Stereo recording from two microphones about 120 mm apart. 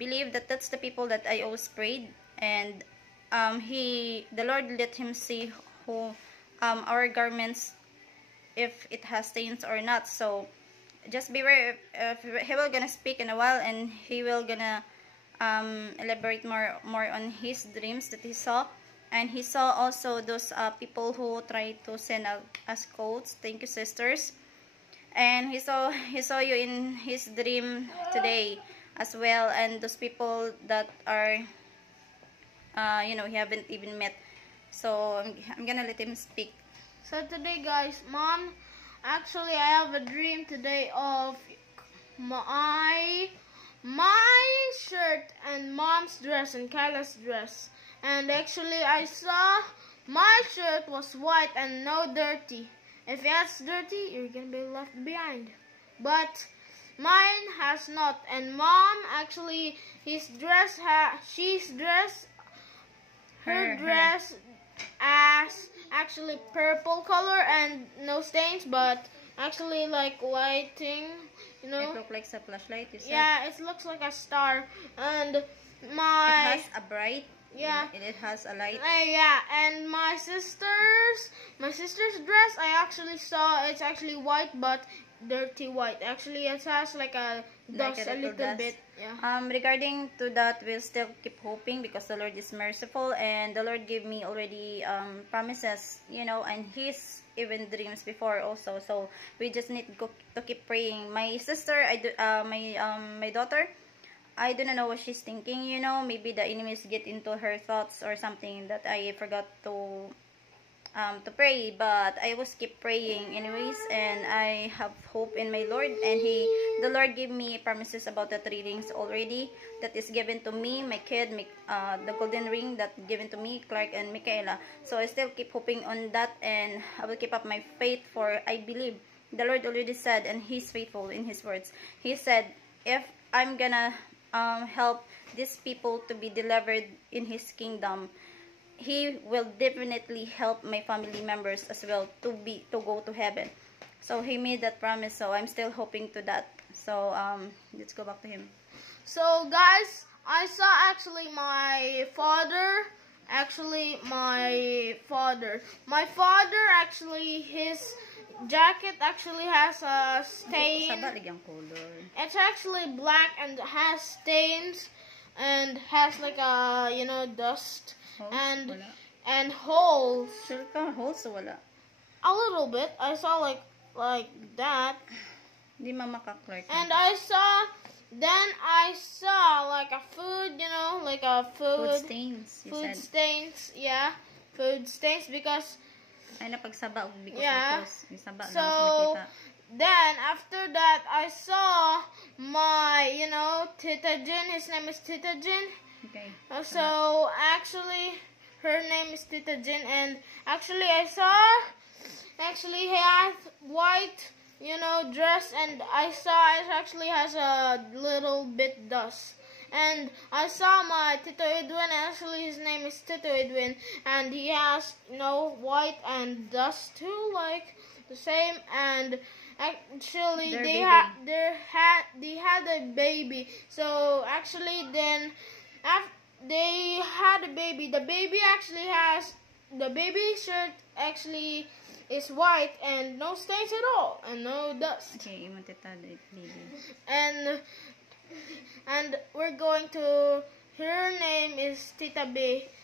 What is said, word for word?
believe that that's the people that I always prayed, and um, he, the Lord let him see who um, our garments, if it has stains or not. So just beware. If, if he will gonna speak in a while, and he will gonna um, elaborate more more on his dreams that he saw. And he saw also those uh, people who try to send out us quotes. Thank you, sisters. And he saw he saw you in his dream today as well. And those people that are, uh, you know, he haven't even met. So I'm, I'm gonna let him speak. So today, guys, Mom, actually I have a dream today of my my shirt and Mom's dress and Kyla's dress. And actually I saw my shirt was white and no dirty. If it's dirty, you're gonna be left behind. But mine has not. And Mom, actually, his dress, ha she's dress, her, her dress as actually purple color and no stains, but actually like lighting, you know. It looks like a flashlight, you said? Yeah, it looks like a star. And my... It has a bright... Yeah, and it has a light. Uh, yeah, and my sister's my sister's dress, I actually saw it's actually white but dirty white. Actually, it has like a dust like a, a little dust. bit. Yeah. Um, regarding to that, we'll still keep hoping because the Lord is merciful, and the Lord gave me already um promises, you know, and His even dreams before also. So we just need to, go, to keep praying. My sister, I do, uh, my um my daughter. I don't know what she's thinking, you know, maybe the enemies get into her thoughts or something that I forgot to um, to pray, but I always keep praying anyways, and I have hope in my Lord, and He, the Lord gave me promises about the three rings already that is given to me, my kid, my, uh, the golden ring that given to me, Clark and Michaela. So I still keep hoping on that, and I will keep up my faith, for I believe the Lord already said, and He's faithful in His words. He said, if I'm gonna Um, help these people to be delivered in His kingdom, He will definitely help my family members as well to be to go to heaven. So He made that promise, so I'm still hoping to that. So um, let's go back to him. So guys, I saw actually my father, actually my father, my father actually his jacket actually has a stain. It's actually black and has stains and has like a, you know, dust holes? and wala. and holes. Sure ka, holes wala? A little bit. I saw like like that. Di mamakaklark. And I saw, then I saw like a food, you know, like a food. Food stains. You food said. stains, yeah, food stains because. Ay, napagsaba because yeah. Saba so then after that I saw my, you know, Tita Jin. His name is Tita Jin. Okay. Uh, so actually her name is Tita Jin, and actually I saw actually he has white, you know, dress, and I saw it actually has a little bit dust. And I saw my Tito Edwin, actually his name is Tito Edwin, and he has, you know, white and dust too, like the same. And actually They're they had they had they had a baby. So actually then after they had a baby, the baby actually has the baby shirt actually is white and no stains at all and no dust. Okay, and And we're going to, her name is Tita B.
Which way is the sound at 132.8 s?
15° right (ahead or behind).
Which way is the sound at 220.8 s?
25° right (ahead or behind).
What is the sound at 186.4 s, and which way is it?
A woman's voice, 10° right (ahead or behind).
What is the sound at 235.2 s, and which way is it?
Speech, 15° right (ahead or behind).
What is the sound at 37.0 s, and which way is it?
A child's voice, 25° right (ahead or behind).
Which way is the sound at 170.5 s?
10° right (ahead or behind).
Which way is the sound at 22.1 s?
10° right (ahead or behind).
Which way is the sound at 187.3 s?
25° right (ahead or behind).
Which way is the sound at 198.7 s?
25° right (ahead or behind).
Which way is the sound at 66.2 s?
25° right (ahead or behind).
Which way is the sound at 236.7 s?
30° right (ahead or behind).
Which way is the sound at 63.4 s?
20° right (ahead or behind).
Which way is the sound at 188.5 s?
25° right (ahead or behind).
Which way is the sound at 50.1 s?
25° right (ahead or behind).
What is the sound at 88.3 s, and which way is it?
A woman's voice, 20° right (ahead or behind).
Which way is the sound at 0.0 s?
10° right (ahead or behind).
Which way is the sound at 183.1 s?
30° right (ahead or behind).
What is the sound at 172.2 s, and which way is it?
A woman's voice, 25° right (ahead or behind).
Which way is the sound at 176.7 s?
30° right (ahead or behind).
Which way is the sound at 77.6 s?
25° right (ahead or behind).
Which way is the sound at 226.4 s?
25° right (ahead or behind).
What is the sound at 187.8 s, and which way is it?
A woman's voice, 10° right (ahead or behind).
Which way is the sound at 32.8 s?
15° right (ahead or behind).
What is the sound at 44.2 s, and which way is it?
Child singing, 25° right (ahead or behind).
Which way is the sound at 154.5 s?
20° right (ahead or behind).